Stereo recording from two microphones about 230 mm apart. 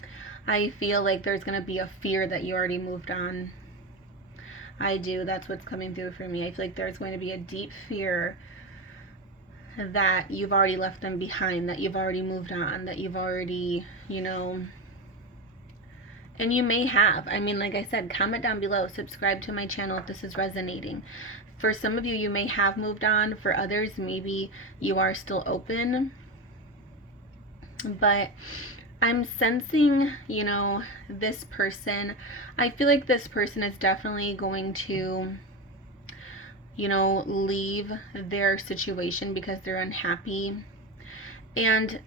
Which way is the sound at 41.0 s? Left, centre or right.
Left.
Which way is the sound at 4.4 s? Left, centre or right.
Left.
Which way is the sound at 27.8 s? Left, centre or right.
Left.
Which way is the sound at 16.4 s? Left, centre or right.
Left.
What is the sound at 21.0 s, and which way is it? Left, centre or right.
A woman's voice, left.